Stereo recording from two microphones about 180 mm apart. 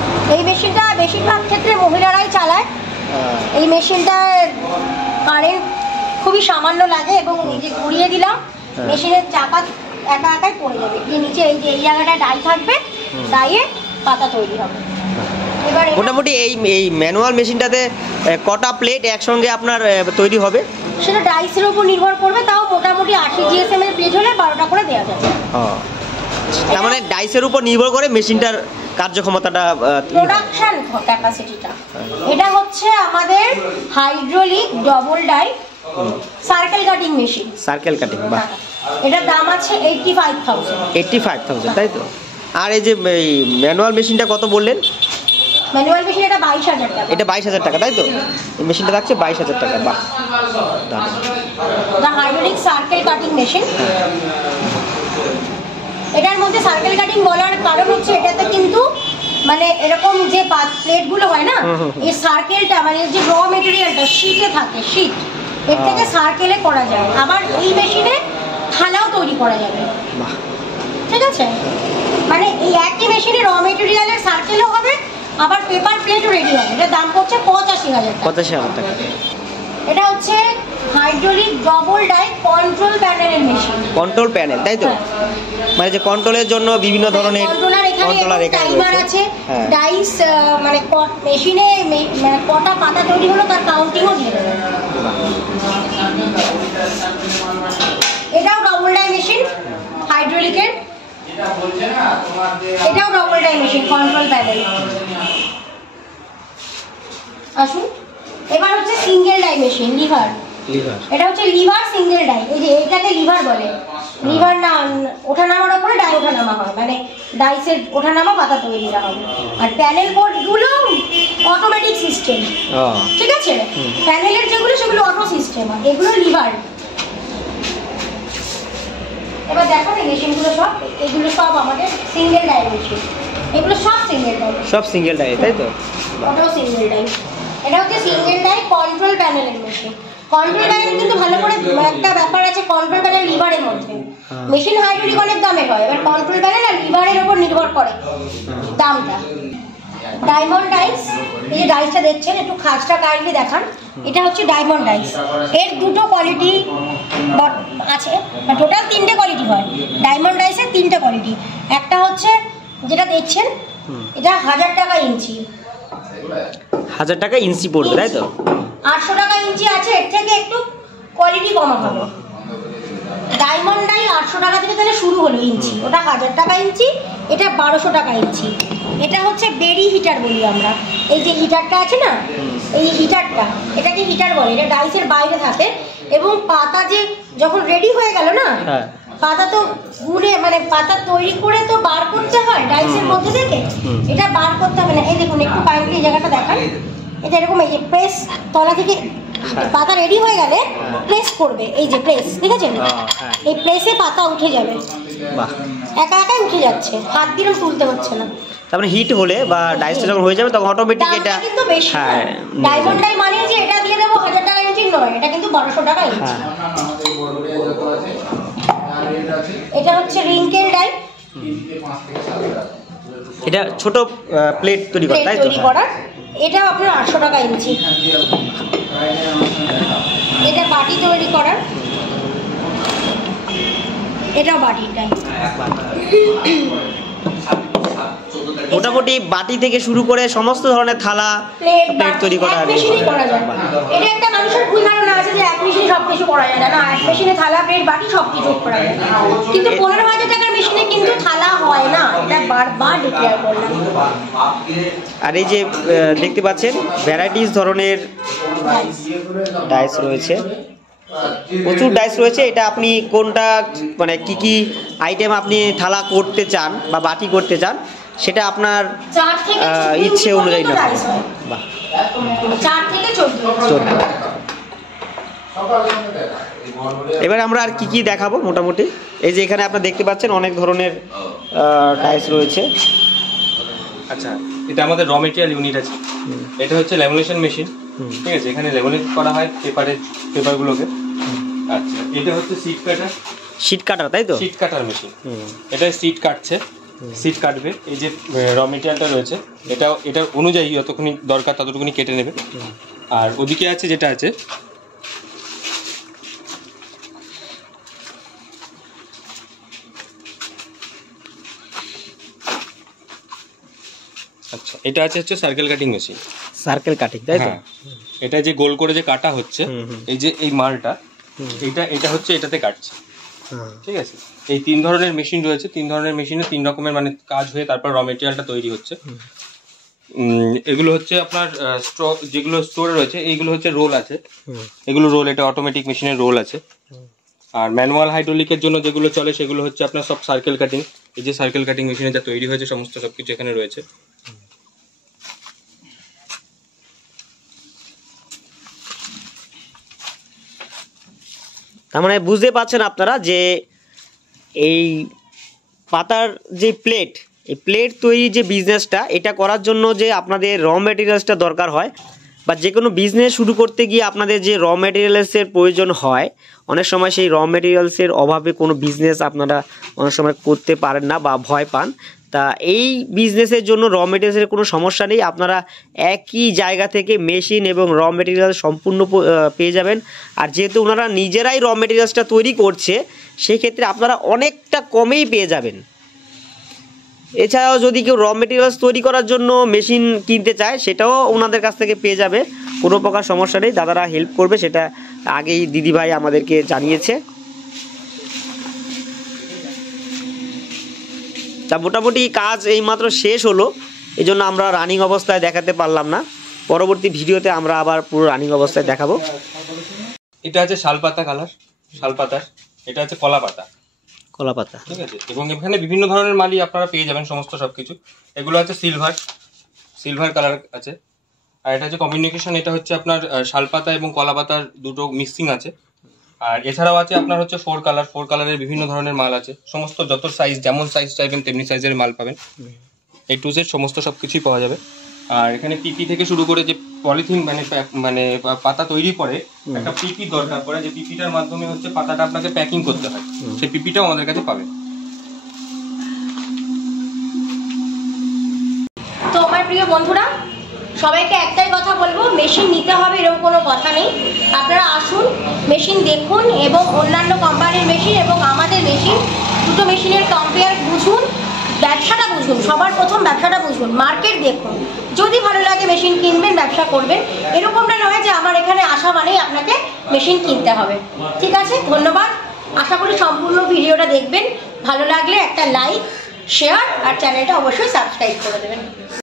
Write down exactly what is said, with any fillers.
এই মেশিনটা বেশিরভাগ ক্ষেত্রে মহিলারাই চালায়। এই মেশিনটা কারেন্ট খুবই সামান্য লাগে এবং এই যে ঘুরিয়ে দিলাম মেশিনের চাকা একা একাই পড়ে যাবে, গিয়ে নিচে এই যে এই জায়গাটা ডাই থাকবে, ডাইয়ে পাতা তৈরি হবে। এবার মোটামুটি এই এই ম্যানুয়াল মেশিনটাতে কটা প্লেট একসঙ্গে আপনার তৈরি হবে? সেটা ডাইসের উপর নির্ভর করবে, তাও মোটামুটি আশি জিএসএম এর প্লেট হলে বারোটা করে দেওয়া যাবে। তার মানে ডাইসের উপর নির্ভর করে মেশিনটার কার্যক্ষমতাটা, প্রোডাকশন ক্যাপাসিটিটা। এটা হচ্ছে আমাদের hydraulic double die circle cutting machine. Circle cutting, বাহ। এটার দাম আছে eighty five thousand. Eighty five thousand, তাই তো? আর এই যে ম্যানুয়াল মেশিনটা কত বললেন? ম্যানুয়াল মেশিন এটা বাইশ হাজার টাকা। এটা বাইশ হাজার টাকা, তাই তো? এই মেশিনটা থাকছে বাইশ হাজার টাকা, বাহ। দা হাইড্রোলিক সার্কেল কাটিং মেশিন। এটার মধ্যে সার্কেল কাটিং বলার কারণ হচ্ছে এটাতে কিন্তু মানে এরকম যে প্লেটগুলো হয় না, এই সার্কেলটা মানে যে র মেটেরিয়ালটা শীটে থাকে, শীট এর থেকে সার্কেলে করা যায়। আবার এই মেশিনে থালাও তৈরি করা যাবে, ঠিক আছে? মানে এই একই মেশিনে র মেটেরিয়ালের সার্কেলও হবে, আবার পেপার প্লেটও রেডি হবে। এটার দাম পড়ছে পঁচাশি হাজার টাকা। পঁচাশি হাজার টাকা। এটা হচ্ছে হাইড্রোলিক ডবল ডাই কন্ট্রোল প্যানেলের মেশিন। কন্ট্রোল প্যানেল, তাই তো? মানে যে কন্ট্রোলের জন্য বিভিন্ন ধরনের কন্ট্রোলার এখানে টাইমার আছে, ডাইস মানে মেশিনে মানে কটা পাতা তৈরি হলো তার কাউন্টিংও দিয়ে দেবে। এটাও ডবল ডাই মেশিন হাইড্রোলিকের। এটাও double die machine control panel. আসুন এবার হচ্ছে single die machine, liver. Liver, এটা হচ্ছে লিভার সিঙ্গেল ডাই। এই যে এটাকে লিভার বলে। লিভার না ওঠানামার উপরে ডাই ওঠানামা হয়, মানে ডাইসের ওঠানামা পাতা তৈরি করা হবে। আর প্যানেল বোর্ডগুলো অটোমেটিক সিস্টেম, ঠিক আছে? প্যানেলের যেগুলো সেগুলো অটো সিস্টেম, আর এগুলো লিভার। এবার দেখো এই মেশিনগুলো সব, এগুলো সব আমাদের সিঙ্গেল ডাই মেশিন। এগুলো সব সিঙ্গেল ডাই, সব সিঙ্গেল ডাই, তাই তো? Auto single die. এটা হচ্ছে সিঙ্গেল ডাই কন্ট্রোল প্যানেলের মেশিন। কন্ট্রোল প্যানেল কিন্তু ভালো করে একটা ব্যাপার আছে, কন্ট্রোল প্যানেল লিভারের মধ্যে। মেশিন হাইড্রোলিক অনেক দামের হয়, এবার কন্ট্রোল প্যানেল আর লিভারের উপর নির্ভর করে দামটা। ডায়মন্ড ডাইস, এই যে ডাইসটা দেখছেন, একটু খাঁজটা কাইন্ডলি দেখান। এটা হচ্ছে ডায়মন্ড ডাইস। এর দুটো কোয়ালিটি আছে, টোটাল তিনটে কোয়ালিটি হয় ডায়মন্ড ডাইসের। তিনটে কোয়ালিটি, একটা হচ্ছে যেটা দেখছেন এটা হাজার টাকা ইঞ্চি। হাজার টাকা ইঞ্চি পড়বে, তাই তো? আটশো টাকা ইঞ্চি আছে, এর থেকে একটু কোয়ালিটি কমা হবে। ডায়মন্ড ডাই আটশো টাকা থেকে তাহলে শুরু হলো ইঞ্চি, ওটা হাজার টাকা ইঞ্চি, এটা বারোশো টাকা ইঞ্চি। এটা হচ্ছে বেরি হিটার বলি আমরা। এই যে হিটারটা আছে না, এই হিটারটা, এটাকে হিটার বলে। এটা ডাইসের বাইরে থাকে এবং পাতা যে যখন রেডি হয়ে গেল না, পাতা তো গুড়ে মানে পাতা তৈরি করে তো বার করতে হয় ডাইসের মধ্যে থেকে। এটা বার করতে হবে না। এই দেখুন একটু কাইন্ডলি এই জায়গাটা দেখান। এটা এরকম এই যে প্রেস, তলা থেকে পাতা রেডি হয়ে গেলে প্রেস করবে, এই যে প্রেস, ঠিক আছে? এই প্রেসে পাতা উঠে যাবে, একা একাই উঠে যাচ্ছে, হাত দিয়েও তুলতে হচ্ছে না। তারপরে হিট হলে বা ডাইসটা যখন হয়ে যাবে তখন অটোমেটিক এটা কিন্তু বেশি। হ্যাঁ, ডায়মন্ড ডাই মানে যে এটা দিয়ে দেবো হাজার টাকা ইঞ্চি নয়, এটা কিন্তু বারোশো টাকা ইঞ্চি। এটা হচ্ছে রিঙ্কেল ডাই। এটা ছোট প্লেট তৈরি করা, তাই তো? এটা আপনার আটশো টাকা ইঞ্চি। এটা বাটি তৈরি করার, এটা বাটির ডাই। মোটামুটি বাটি থেকে শুরু করে সমস্ত ধরনের থালা প্লেট তৈরি করা যায়। এটা একটা মানুষের ভুল ধারণা আছে যে এক মেশিনে সবকিছু করা যায় না। এক মেশিনে থালা প্লেট বাটি সবকিছু করা যায়, কিন্তু পনেরো হাজার টাকার মেশিনে কিন্তু থালা হয় না, এটা বারবার ডিক্লেয়ার করলাম। আর এই যে দেখতে পাচ্ছেন ভ্যারাইটিস ধরনের ডাইস রয়েছে, প্রচুর ডাইস রয়েছে। এটা আপনি কোনটা মানে কি কি আইটেম আপনি থালা করতে চান বা বাটি করতে চান সেটা আপনার ইচ্ছে অনুযায়ী না। বাহ, চোদ্দ। এবার আমরা আর কি কি দেখাবো মোটামুটি। এই যে এখানে আপনারা দেখতে পাচ্ছেন অনেক ধরনের টাইলস রয়েছে। আচ্ছা, এটা আমাদের র মেটেরিয়াল ইউনিট আছে। এটা হচ্ছে ল্যামিনেশন মেশিন, ঠিক আছে। এখানে ল্যামিনেট করা হয় পেপারের পেপারগুলোকে। আচ্ছা, এটা হচ্ছে সিট কাটার। সিট কাটার, তাই তো? সিট কাটার মেশিন। এটা সিট কাটছে, সিট কাটবে। এই যে র মেটেরিয়ালটা রয়েছে এটা এটার অনুযায়ী যতক্ষণই দরকার ততটুকুনি কেটে নেবে। আর ওদিকে আছে যেটা আছে আচ্ছা, এটা আছে হচ্ছে circle cutting machine. Circle cutting, তাই তো? এটা যে গোল করে যে কাটা হচ্ছে, এই যে এই মালটা, এটা এটা হচ্ছে এটাতে কাটছে, ঠিক আছে। এই তিন ধরনের মেশিন রয়েছে, তিন ধরনের মেশিনে তিন রকমের মানে কাজ হয়ে তারপর র মেটেরিয়ালটা তৈরি হচ্ছে। এগুলো হচ্ছে আপনার স্টক যেগুলো স্টোরে রয়েছে, এইগুলো হচ্ছে রোল আছে, এগুলো রোল। এটা অটোমেটিক মেশিনের রোল আছে। আর ম্যানুয়াল হাইড্রোলিকের জন্য যেগুলো চলে সেগুলো হচ্ছে আপনার সব সার্কেল কাটিং। এই যে সার্কেল কাটিং মেশিনে যা তৈরি হয়েছে সমস্ত সবকিছু এখানে রয়েছে। তার মানে বুঝতে পারছেন আপনারা যে এই পাতার যে প্লেট, এই প্লেট তৈরি যে বিজনেসটা, এটা করার জন্য যে আপনাদের র মেটেরিয়ালসটা দরকার হয়, বা যে কোনো বিজনেস শুরু করতে গিয়ে আপনাদের যে র মেটেরিয়ালসের প্রয়োজন হয়, অনেক সময় সেই র মেটেরিয়ালসের অভাবে কোনো বিজনেস আপনারা অনেক সময় করতে পারেন না বা ভয় পান। তা এই বিজনেসের জন্য র মেটেরিয়ালসের কোনো সমস্যা নেই। আপনারা একই জায়গা থেকে মেশিন এবং র মেটেরিয়াল সম্পূর্ণ পেয়ে যাবেন। আর যেহেতু ওনারা নিজেরাই র মেটেরিয়ালসটা তৈরি করছে, সেক্ষেত্রে আপনারা অনেকটা কমেই পেয়ে যাবেন। এছাড়াও যদি কেউ র মেটেরিয়ালস তৈরি করার জন্য মেশিন কিনতে চায়, সেটাও ওনাদের কাছ থেকে পেয়ে যাবে, কোনো প্রকার সমস্যা নেই। দাদারা হেল্প করবে, সেটা আগেই দিদিভাই আমাদেরকে জানিয়েছে। তা মোটামুটি কাজ এইমাত্র শেষ হলো, এই জন্য আমরা রানিং অবস্থায় দেখাতে পারলাম না। পরবর্তী ভিডিওতে আমরা আবার পুরো রানিং অবস্থায় দেখাবো। এটা আছে শালপাতা কালার, শালপাতার। এটা আছে কলা পাতা, কলা পাতা, ঠিক আছে। এবং এখানে বিভিন্ন ধরনের মালি আপনারা পেয়ে যাবেন সমস্ত সবকিছু। এগুলো আছে সিলভার, সিলভার কালার আছে। আর এটা হচ্ছে কমিউনিকেশন, এটা হচ্ছে আপনার শালপাতা এবং কলা পাতার দুটো মিক্সিং আছে। আর এছাড়াও আছে আপনার হচ্ছে ফোর কালার, ফোর কালারের বিভিন্ন ধরনের মাল আছে। সমস্ত যত সাইজ, যেমন সাইজ চাইবেন তেমনি সাইজের মাল পাবেন। এই টু জেড সমস্ত সব কিছুই পাওয়া যাবে। আর এখানে পিপি থেকে শুরু করে যে পলিথিন মানে মানে পাতা তৈরি করে একটা পিপি দরকার পড়ে, যে পিপিটার মাধ্যমে হচ্ছে পাতাটা আপনাকে প্যাকিং করতে হয়, সেই পিপিটাও আমাদের কাছে পাবেন। তো আমার প্রিয় বন্ধুরা, সবাইকে একটাই কথা বলবো, মেশিন নিতে হবে এরকম কোনো কথা নেই। আপনারা আসুন, মেশিন দেখুন এবং অন্যান্য কোম্পানির মেশিন এবং আমাদের মেশিন, দুটো মেশিনের কম্পেয়ার বুঝুন, ব্যবসাটা বুঝুন। সবার প্রথম ব্যবসাটা বুঝুন, মার্কেট দেখুন। যদি ভালো লাগে মেশিন কিনবেন, ব্যবসা করবেন। এরকমটা নয় যে আমার এখানে আসা মানেই আপনাকে মেশিন কিনতে হবে। ঠিক আছে, ধন্যবাদ। আশা করি সম্পূর্ণ ভিডিওটা দেখবেন। ভালো লাগলে একটা লাইক, শেয়ার আর চ্যানেলটা অবশ্যই সাবস্ক্রাইব করে দেবেন।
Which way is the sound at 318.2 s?
90° right.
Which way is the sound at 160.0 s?
45° right (ahead or behind).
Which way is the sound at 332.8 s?
5° left (ahead or behind).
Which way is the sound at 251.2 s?
15° left (ahead or behind).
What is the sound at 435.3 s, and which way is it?
Speech, 40° right (ahead or behind).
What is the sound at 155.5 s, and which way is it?
A woman's voice, 40° right (ahead or behind).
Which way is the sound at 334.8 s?
35° left (ahead or behind).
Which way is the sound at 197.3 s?
20° right (ahead or behind).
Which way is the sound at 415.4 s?
10° right (ahead or behind).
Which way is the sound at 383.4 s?
5° right (ahead or behind).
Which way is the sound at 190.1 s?
10° right (ahead or behind).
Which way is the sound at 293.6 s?
5° right (ahead or behind).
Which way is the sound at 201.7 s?
25° right (ahead or behind).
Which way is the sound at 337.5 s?
25° left (ahead or behind).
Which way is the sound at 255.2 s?
5° right (ahead or behind).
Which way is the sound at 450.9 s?
5° right (ahead or behind).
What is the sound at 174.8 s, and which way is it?
A woman's voice, 10° right (ahead or behind).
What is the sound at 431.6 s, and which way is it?
Speech, 40° right (ahead or behind).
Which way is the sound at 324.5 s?
15° left (ahead or behind).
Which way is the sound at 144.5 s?
15° right (ahead or behind).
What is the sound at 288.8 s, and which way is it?
Speech, 10° left (ahead or behind).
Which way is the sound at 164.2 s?
15° right (ahead or behind).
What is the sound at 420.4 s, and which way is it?
Speech, 20° right (ahead or behind).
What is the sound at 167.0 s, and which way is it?
Speech, centre (ahead or behind).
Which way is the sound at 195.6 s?
10° right (ahead or behind).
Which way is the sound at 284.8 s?
5° left (ahead or behind).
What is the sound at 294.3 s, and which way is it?
Speech, 15° right (ahead or behind).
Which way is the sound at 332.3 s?
5° right (ahead or behind).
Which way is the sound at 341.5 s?
80° right.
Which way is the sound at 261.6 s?
Centre (ahead or behind).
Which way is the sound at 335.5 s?
10° left (ahead or behind).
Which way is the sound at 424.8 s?
15° right (ahead or behind).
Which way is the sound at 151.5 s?
10° right (ahead or behind).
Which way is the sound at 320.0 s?
30° right (ahead or behind).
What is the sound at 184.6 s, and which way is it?
A woman's voice, 20° right (ahead or behind).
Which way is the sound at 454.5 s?
10° right (ahead or behind).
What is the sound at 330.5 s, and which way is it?
Speech, 90° right.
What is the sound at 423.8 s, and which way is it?
Speech, 35° right (ahead or behind).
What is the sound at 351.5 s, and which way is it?
A man's voice, 10° right (ahead or behind).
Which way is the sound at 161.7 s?
25° right (ahead or behind).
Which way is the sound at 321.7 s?
15° left (ahead or behind).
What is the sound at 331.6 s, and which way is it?
Speech, 25° right (ahead or behind).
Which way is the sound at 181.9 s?
10° right (ahead or behind).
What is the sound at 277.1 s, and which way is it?
A man's voice, centre (ahead or behind).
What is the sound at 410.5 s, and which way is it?
Speech, 10° right (ahead or behind).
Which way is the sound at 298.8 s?
25° right (ahead or behind).